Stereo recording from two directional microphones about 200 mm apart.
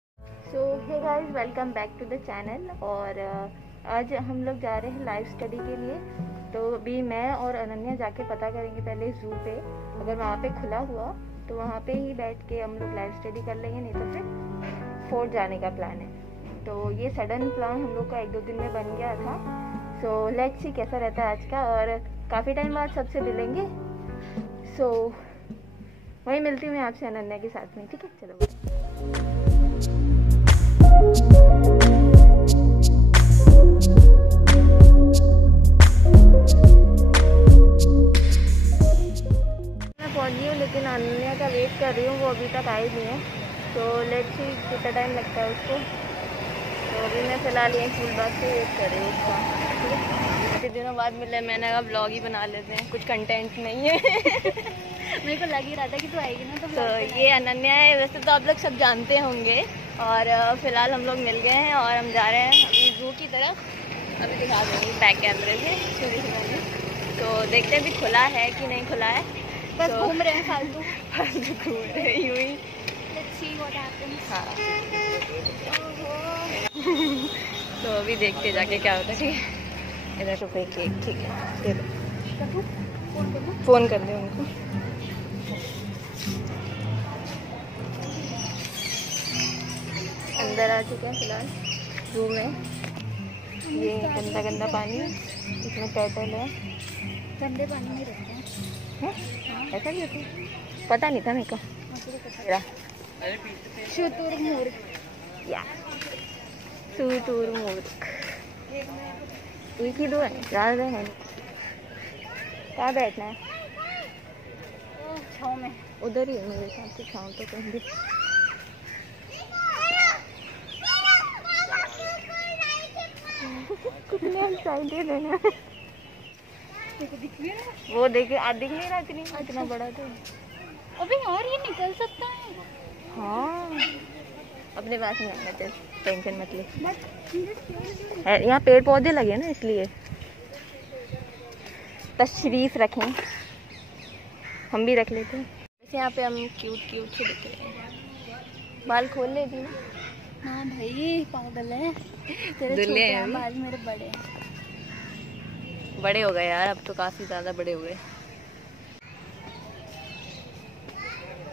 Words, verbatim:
So hey guys, welcome back to the channel. और आज हम लोग जा रहे हैं लाइव स्टडी के लिए। तो अभी मैं और अनन्या जाके पता करेंगे पहले ज़ू पे, अगर वहाँ पे खुला हुआ तो वहाँ पे ही बैठ के हम लोग लाइव स्टडी कर लेंगे, नहीं तो फिर फोर्ट जाने का प्लान है। तो ये सडन प्लान हम लोग का एक दो दिन में बन गया था। सो लेट्स सी कैसा रहता है आज का, और काफ़ी टाइम बाद सबसे मिलेंगे। सो so, वही मिलती हूँ मैं आपसे अनन्या के साथ में, ठीक है? चलो। मैं पहुँच गई हूँ, लेकिन अनन्या का वेट कर रही हूँ, वो अभी तक आई नहीं है। तो लेट्स सी कितना टाइम लगता है उसको। तो अभी मैं फ़िलहाल यहीं फूल बाग से वेट कर रही हूँ उसका, ठीक है? इतने दिनों बाद मिले, मैंने कहा ब्लॉग ही बना लेते हैं, कुछ कंटेंट नहीं है। मेरे को लग ही रहा था कि तू आएगी ना। तो, तो ये अनन्या है, वैसे तो आप लोग सब जानते होंगे। और फ़िलहाल हम लोग मिल गए हैं और हम जा रहे हैं अभी ज़ू की तरफ। अभी दिखा देंगे बैक कैमरे से। तो देखते हैं अभी खुला है कि नहीं खुला है। बस तो, घूम रहे हैं फालतू फालतू घूम रहे हैं यूँ ही। Let's see what happens. हाँ तो अभी देखते जाके क्या होता है, ठीक है? इधर तो कोई केक, ठीक है? फ़ोन कर दे उनको। अंदर आ चुके हैं फिलहाल ज़ू में। ये गंदा गंदा पानी, इसमें टर्टल है। गंदे पानी में रहते हैं, ऐसा भी होता है? पता नहीं था मेरे को। शुतुरमुर्ग या शुतुरमुर्ग एक ही दो है, ज़्यादा है। कहाँ बैठना है? छाँव में। उधर ही है मेरे हिसाब से, छाँव तो कहीं भी। कितने एक्साइटेड है ना। वो देखे आज दिख नहीं रहा, इतनी इतना बड़ा तो। अबे यार ये निकल सकता है। हाँ अपने पास नहीं आना, टेंशन मत ले। यहाँ पेड़ पौधे लगे ना, इसलिए तशरीफ रखें, हम भी रख लेते हैं। वैसे यहाँ पे हम क्यूट क्यूट से दिख रहे हैं। बाल खोल लेती ना। हाँ भाई पागल है, तेरे छोटे हैं बाल, मेरे बड़े हैं। बड़े हो गए यार, अब तो काफ़ी ज़्यादा बड़े हो गए।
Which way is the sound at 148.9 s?
10° right (ahead or behind).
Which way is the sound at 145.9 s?
15° right (ahead or behind).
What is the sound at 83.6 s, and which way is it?
A woman's voice, centre (ahead or behind).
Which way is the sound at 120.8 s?
25° right (ahead or behind).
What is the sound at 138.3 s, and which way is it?
Speech, 5° right (ahead or behind).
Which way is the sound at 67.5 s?
5° left (ahead or behind).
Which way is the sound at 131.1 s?
25° right (ahead or behind).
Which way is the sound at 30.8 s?
Centre (ahead or behind).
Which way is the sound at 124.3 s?
15° right (ahead or behind).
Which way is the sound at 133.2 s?
10° right (ahead or behind).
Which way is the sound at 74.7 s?
35° left (ahead or behind).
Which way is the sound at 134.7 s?
20° right (ahead or behind).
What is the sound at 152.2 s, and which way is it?
A woman's voice, 40° right (ahead or behind).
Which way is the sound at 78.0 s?
Centre (ahead or behind).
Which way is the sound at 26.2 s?
5° right (ahead or behind).